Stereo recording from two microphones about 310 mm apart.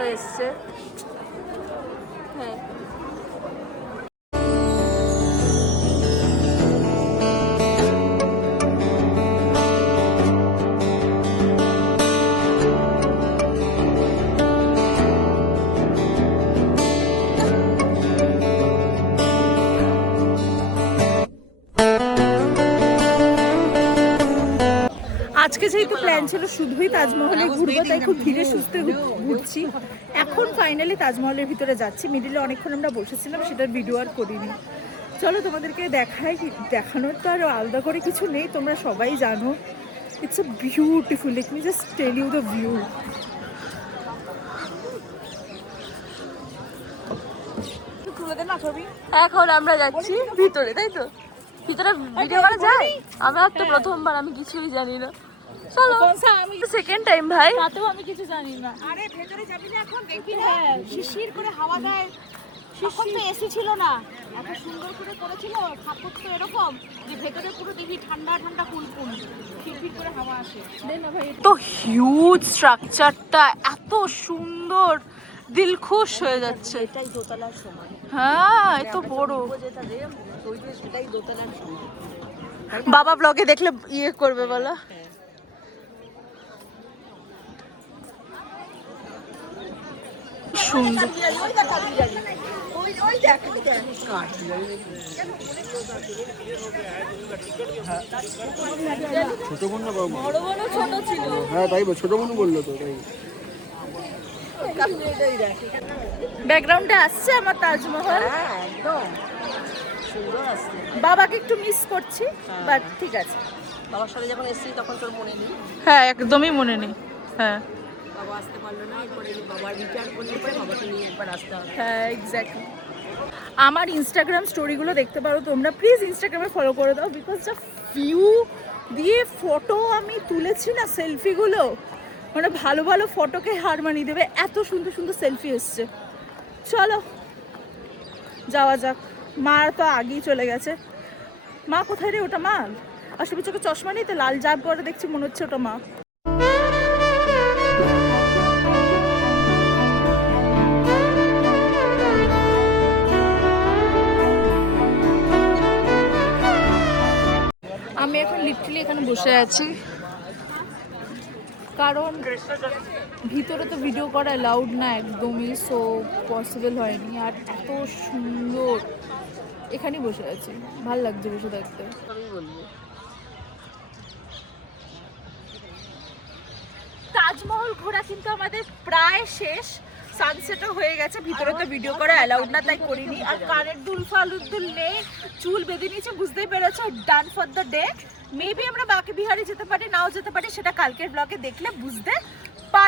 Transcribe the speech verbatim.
এসছে হ্যাঁ আজকে যেহেতু প্ল্যান ছিল শুধুই তাজমহলে ঘুরবো, তাই খুব ধীরে সুস্থে ঘুরছি। এখন ফাইনালি তাজমহলের ভিতরে যাচ্ছি। মিডিলে অনেকক্ষণ আমরা বসেছিলাম, সেটার ভিডিও আর করিনি। চলো তোমাদেরকে দেখাই। দেখানোর তো আর আলাদা করে কিছু নেই, তোমরা সবাই জানো। It's a beautiful, let me just tell you the view. এখন আমরা যাচ্ছি ভিতরে, তাই তো? ভিতরে ভিডিও করা যায়? আমার তো প্রথমবার, আমি কিছুই জানি না। চলো, আমি সেকেন্ড টাইম ভাই, তাতেও আমি কিছু জানি না। আরে ভেতরে যাবি না এখন? দেখবি না শিশির করে হাওয়া দেয়। তখন তো এসি ছিল না, এত সুন্দর করে করেছিল ঠাকুর তো এরকম যে ভেতরে পুরো দেখি ঠান্ডা ঠান্ডা কুলকুল ফিরফির করে হাওয়া আসে। তো হিউজ স্ট্রাকচারটা এত সুন্দর, দিল খুশ হয়ে যাচ্ছে। এটাই দোতলার সমান। হ্যাঁ, এত বড়। সেটাই দোতলার সমান। বাবা ব্লগে দেখলে ইয়ে করবে বলো। সুন্দর। ছোট বোন না বাবা? বড় বড় ছোট ছিল। হ্যাঁ তাই ছোট বোন বললো তো, তাই। ব্যাকগ্রাউন্ডে আসছে আমার তাজমহল। একদম সুন্দর আসছে। বাবাকে একটু মিস করছি, বাট ঠিক আছে। বাবার সাথে যখন এসেছি তখন তোর মনে নেই? হ্যাঁ, একদমই মনে নেই। হ্যাঁ, বাবা আসতে পারলো না, এরপরে বাবার রিটার্ন করলে পরে বাবাকে নিয়ে একবার আসতে হবে। হ্যাঁ, এক্স্যাক্টলি। আমার ইনস্টাগ্রাম স্টোরিগুলো দেখতে পারো তোমরা, প্লিজ ইনস্টাগ্রামে ফলো করে দাও। বিকজ দ্য ভিউ দিয়ে ফটো আমি তুলেছি না, সেলফিগুলো মানে ভালো ভালো ফটোকে হার মানিয়ে দেবে, এত সুন্দর সুন্দর সেলফি এসছে। চলো যাওয়া যাক। মা তো আগেই চলে গেছে। মা কোথায় রে? ওটা মা? আসলে চোখে চশমা নেই তো, লাল জাব করে দেখছি, মনে হচ্ছে ওটা মা। আমি এখন লিটারালি এখানে বসে আছি, কারণ ভিতরে তো ভিডিও করা অ্যালাউড না একদমই, সো পসিবল হয়নি। আর এত সুন্দর, এখানেই বসে আছি, ভাল লাগছে বসে থাকতে। তাজমহল ঘোরা কিন্তু আমাদের প্রায় শেষ, সানসেটও হয়ে গেছে। ভিতরে তো ভিডিও করা অ্যালাউড না, তাই করিনি। আর কানের দুল ফালুর দুল নেই, চুল বেঁধে নিয়েছে, বুঝতেই পেরেছো। Done for the day. Maybe আমরা বাকি বিহারে যেতে পারি, নাও যেতে পারি, সেটা কালকের ব্লগে দেখলে বুঝতে পারি।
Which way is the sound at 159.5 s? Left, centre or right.
Centre.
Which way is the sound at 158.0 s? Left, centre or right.
Left.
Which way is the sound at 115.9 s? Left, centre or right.
Centre.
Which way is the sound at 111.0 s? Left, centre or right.
Centre.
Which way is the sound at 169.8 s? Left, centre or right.
Left.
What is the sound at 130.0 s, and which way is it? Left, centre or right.
A woman's voice, left.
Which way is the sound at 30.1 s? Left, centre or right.
Left.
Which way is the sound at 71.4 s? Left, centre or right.
Centre.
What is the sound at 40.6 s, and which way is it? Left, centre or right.
Speech, left.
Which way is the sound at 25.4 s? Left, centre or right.
Centre.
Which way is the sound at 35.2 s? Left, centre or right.
Left.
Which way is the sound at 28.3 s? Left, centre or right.
Left.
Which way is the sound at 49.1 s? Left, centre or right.
Centre.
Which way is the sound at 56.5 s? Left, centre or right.
Centre.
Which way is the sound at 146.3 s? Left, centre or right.
Centre.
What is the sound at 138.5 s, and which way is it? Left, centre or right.
A woman's voice, centre.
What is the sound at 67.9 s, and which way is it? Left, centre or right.
Speech, left.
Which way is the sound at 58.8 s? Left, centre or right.
Left.